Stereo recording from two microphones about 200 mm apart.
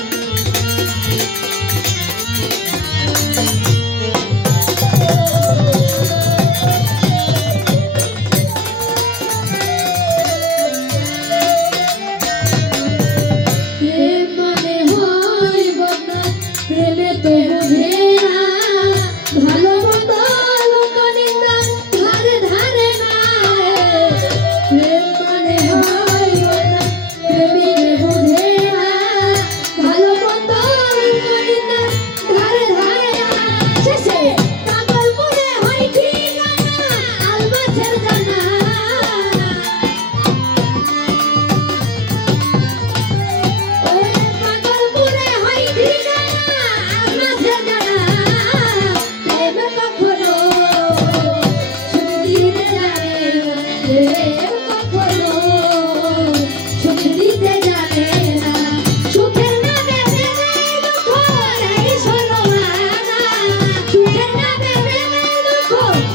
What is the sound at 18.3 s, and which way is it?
Music, 55° right (ahead or behind).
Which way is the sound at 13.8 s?
55° right (ahead or behind).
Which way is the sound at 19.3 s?
50° right (ahead or behind).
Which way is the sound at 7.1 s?
30° right (ahead or behind).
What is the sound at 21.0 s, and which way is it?
Music, 50° right (ahead or behind).